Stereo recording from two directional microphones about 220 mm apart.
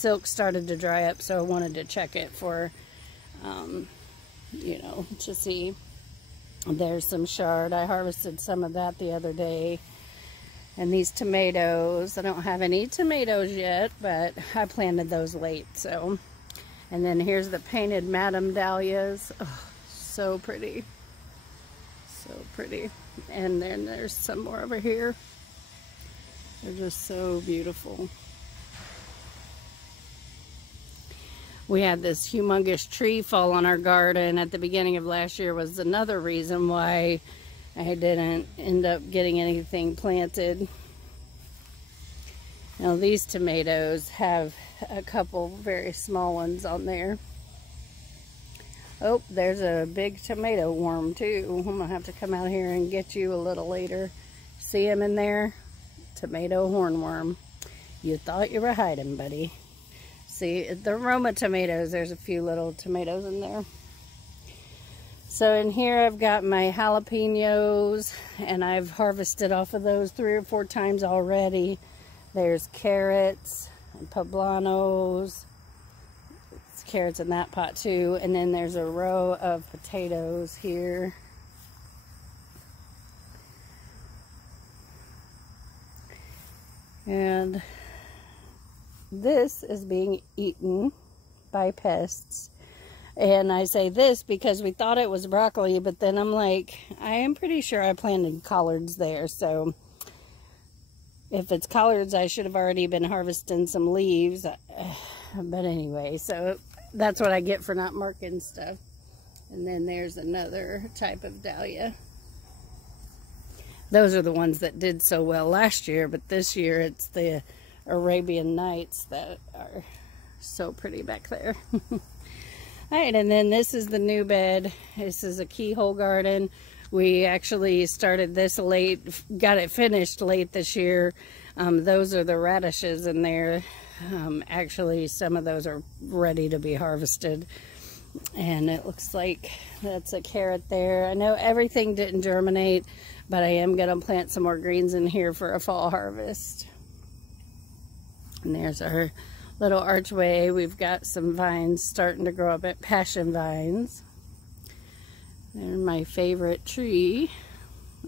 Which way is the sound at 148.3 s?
20° left (ahead or behind).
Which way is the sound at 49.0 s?
10° left (ahead or behind).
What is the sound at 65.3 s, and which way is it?
Speech, 10° left (ahead or behind).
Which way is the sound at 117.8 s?
35° left (ahead or behind).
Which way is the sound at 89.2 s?
15° left (ahead or behind).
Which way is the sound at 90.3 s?
15° left (ahead or behind).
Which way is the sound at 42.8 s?
25° left (ahead or behind).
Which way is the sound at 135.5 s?
35° left (ahead or behind).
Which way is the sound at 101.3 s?
25° left (ahead or behind).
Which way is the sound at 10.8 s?
10° left (ahead or behind).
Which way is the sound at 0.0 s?
20° left (ahead or behind).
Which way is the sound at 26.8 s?
25° left (ahead or behind).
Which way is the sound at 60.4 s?
Centre (ahead or behind).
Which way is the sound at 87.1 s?
30° left (ahead or behind).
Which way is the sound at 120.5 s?
20° left (ahead or behind).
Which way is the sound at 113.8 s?
40° left (ahead or behind).